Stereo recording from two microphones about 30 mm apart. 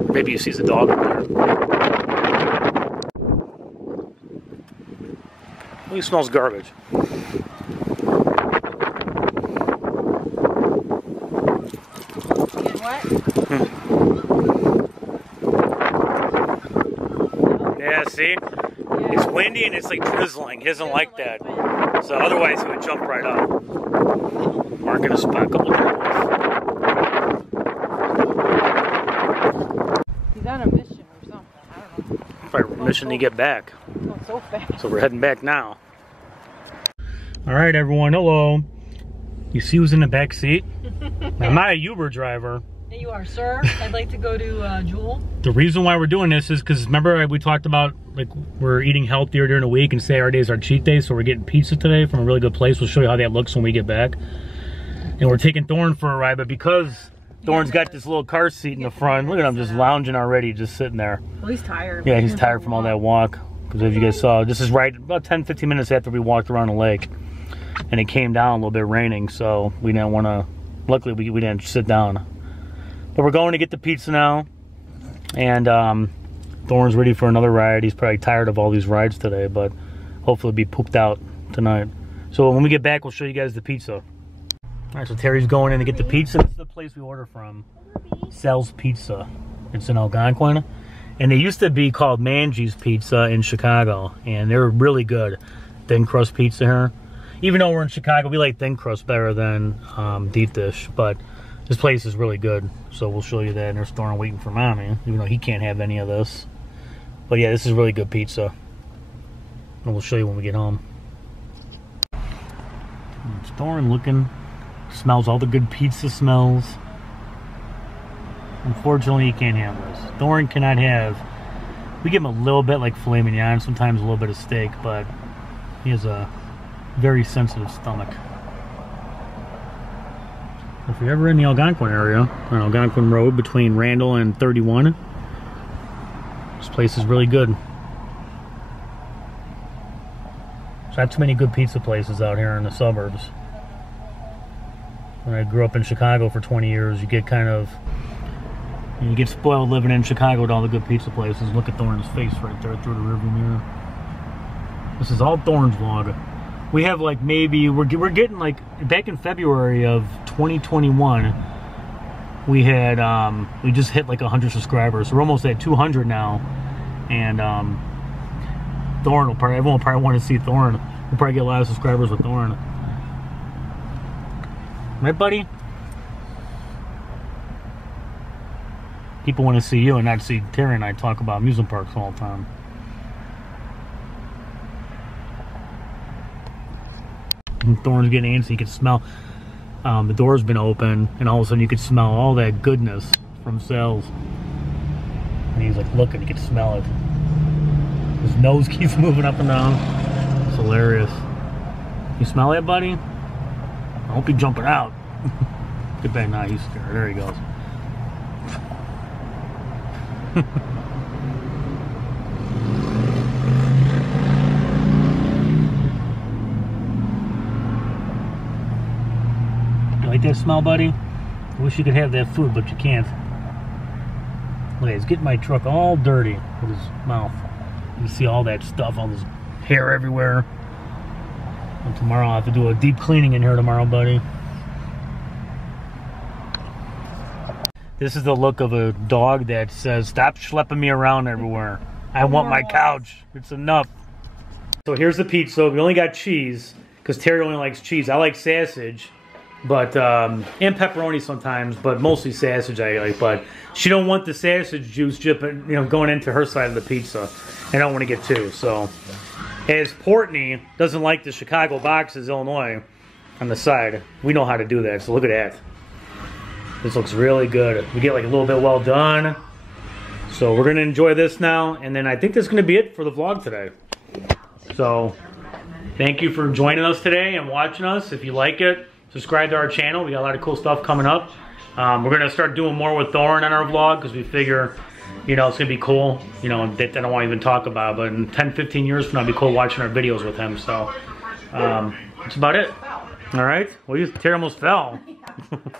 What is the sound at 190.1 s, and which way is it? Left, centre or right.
Speech, centre.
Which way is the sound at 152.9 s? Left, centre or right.
Centre.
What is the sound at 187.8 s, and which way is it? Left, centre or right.
Speech, centre.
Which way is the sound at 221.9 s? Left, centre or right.
Centre.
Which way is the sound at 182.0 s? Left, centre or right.
Centre.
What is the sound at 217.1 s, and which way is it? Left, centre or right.
Vehicle, centre.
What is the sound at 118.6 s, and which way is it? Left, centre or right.
Speech, centre.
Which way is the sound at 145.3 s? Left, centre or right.
Centre.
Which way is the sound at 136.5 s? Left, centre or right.
Centre.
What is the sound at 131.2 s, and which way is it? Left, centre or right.
Speech, left.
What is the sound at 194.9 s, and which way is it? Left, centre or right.
Vehicle, centre.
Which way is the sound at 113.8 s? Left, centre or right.
Centre.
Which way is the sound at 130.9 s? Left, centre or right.
Centre.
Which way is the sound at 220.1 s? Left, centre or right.
Centre.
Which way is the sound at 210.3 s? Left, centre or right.
Centre.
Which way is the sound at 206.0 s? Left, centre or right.
Centre.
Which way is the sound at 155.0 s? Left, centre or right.
Centre.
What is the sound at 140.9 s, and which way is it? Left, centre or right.
Speech, centre.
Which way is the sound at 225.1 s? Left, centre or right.
Centre.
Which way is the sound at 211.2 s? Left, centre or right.
Centre.